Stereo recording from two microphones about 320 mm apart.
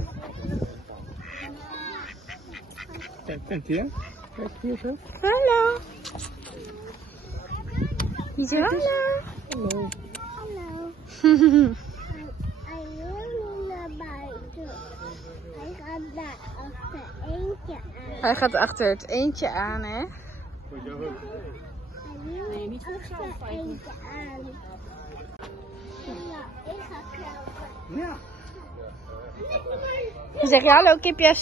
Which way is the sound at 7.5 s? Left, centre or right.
Left.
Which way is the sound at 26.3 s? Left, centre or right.
Centre.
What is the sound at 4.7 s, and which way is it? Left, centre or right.
Speech, centre.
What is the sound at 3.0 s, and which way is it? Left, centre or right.
Duck, centre.